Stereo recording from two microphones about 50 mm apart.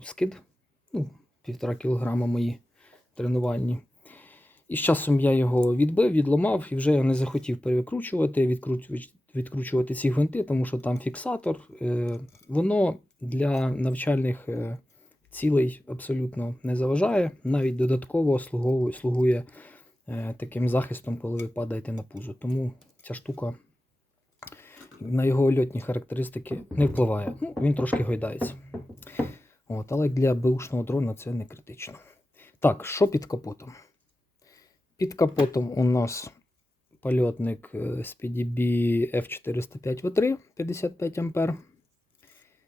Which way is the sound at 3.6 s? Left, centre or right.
Left.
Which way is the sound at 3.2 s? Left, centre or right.
Centre.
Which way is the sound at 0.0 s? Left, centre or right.
Centre.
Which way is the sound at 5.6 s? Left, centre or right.
Left.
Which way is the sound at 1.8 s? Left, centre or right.
Left.